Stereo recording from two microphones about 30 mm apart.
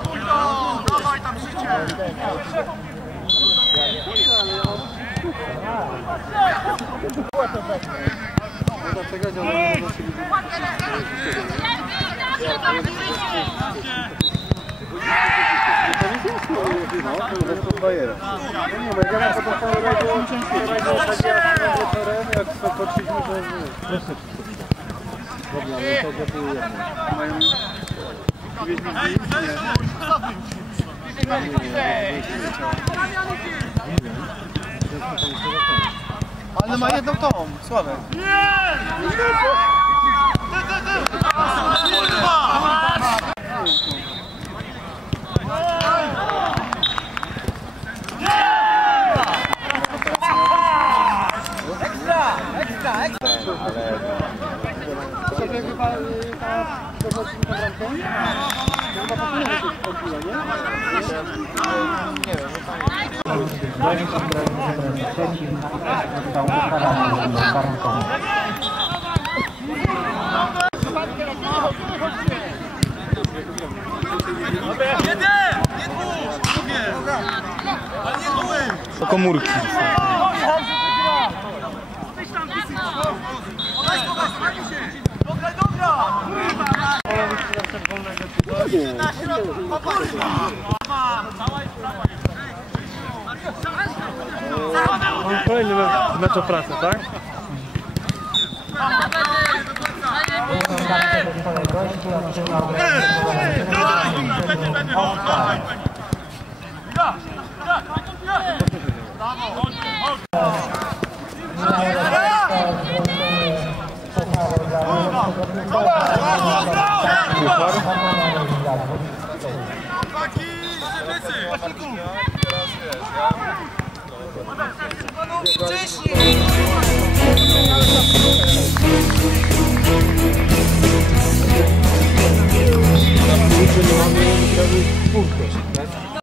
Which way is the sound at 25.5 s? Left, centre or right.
Right.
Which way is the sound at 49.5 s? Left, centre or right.
Right.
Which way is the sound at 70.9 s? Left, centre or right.
Right.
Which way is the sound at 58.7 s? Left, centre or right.
Centre.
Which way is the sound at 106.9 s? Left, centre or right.
Centre.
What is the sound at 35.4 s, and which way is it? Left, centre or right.
Run, right.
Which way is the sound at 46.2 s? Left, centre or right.
Left.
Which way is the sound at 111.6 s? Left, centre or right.
Right.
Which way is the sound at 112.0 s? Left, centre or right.
Centre.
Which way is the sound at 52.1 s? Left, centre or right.
Right.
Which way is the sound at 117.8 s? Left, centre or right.
Right.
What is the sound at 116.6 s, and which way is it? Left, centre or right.
Run, right.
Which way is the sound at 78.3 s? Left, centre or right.
Centre.